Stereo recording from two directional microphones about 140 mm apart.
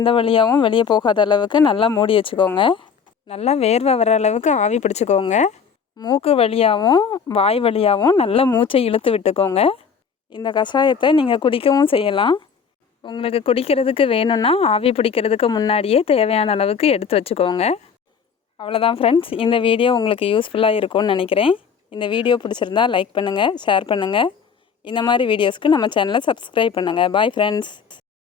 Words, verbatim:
இந்த வழியாகவும் வெளியே போகாத அளவுக்கு நல்லா மூடி வச்சுக்கோங்க. நல்லா வேர்வை வர அளவுக்கு ஆவி பிடிச்சிக்கோங்க. மூக்கு வழியாகவும் வாய் வழியாகவும் நல்லா மூச்சை இழுத்து விட்டுக்கோங்க. இந்த கஷாயத்தை நீங்கள் குடிக்கவும் செய்யலாம். உங்களுக்கு குடிக்கிறதுக்கு வேணும்னா ஆவி பிடிக்கிறதுக்கு முன்னாடியே தேவையான அளவுக்கு எடுத்து வச்சுக்கோங்க. அவ்வளோதான் ஃப்ரெண்ட்ஸ், இந்த வீடியோ உங்களுக்கு யூஸ்ஃபுல்லாக இருக்கும்னு நினைக்கிறேன். இந்த வீடியோ பிடிச்சிருந்தா லைக் பண்ணுங்கள், ஷேர் பண்ணுங்கள். இந்த மாதிரி வீடியோஸ்க்கு நம்ம சேனலை சப்ஸ்கிரைப் பண்ணுங்கள். Bye friends.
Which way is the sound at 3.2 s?
50° left (ahead or behind).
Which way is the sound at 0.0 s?
40° left (ahead or behind).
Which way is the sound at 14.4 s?
45° left (ahead or behind).